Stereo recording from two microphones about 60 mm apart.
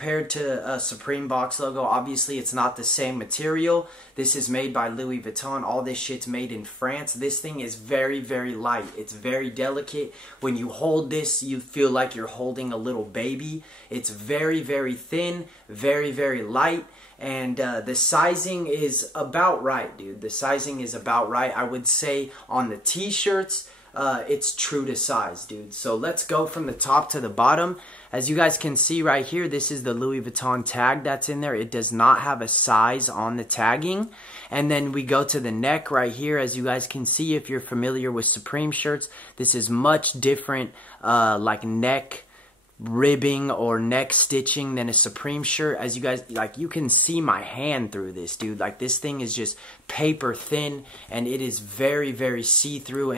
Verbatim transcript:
Compared to a Supreme box logo, obviously it's not the same material. This is made by Louis Vuitton. All this shit's made in France. This thing is very, very light. It's very delicate. When you hold this, you feel like you're holding a little baby. It's very, very thin, very, very light. And uh, the sizing is about right, dude. The sizing is about right. I would say on the t-shirts, uh, it's true to size, dude. So let's go from the top to the bottom. As you guys can see right here, this is the Louis Vuitton tag that's in there. It does not have a size on the tagging. And then we go to the neck right here. As you guys can see, if you're familiar with Supreme shirts, this is much different uh, like neck ribbing or neck stitching than a Supreme shirt. As you guys, like, you can see my hand through this, dude. Like, this thing is just paper thin, and it is very, very see-through.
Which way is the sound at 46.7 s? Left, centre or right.
Left.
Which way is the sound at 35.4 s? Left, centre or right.
Centre.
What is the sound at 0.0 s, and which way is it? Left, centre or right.
Speech, centre.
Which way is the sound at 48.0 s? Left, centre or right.
Centre.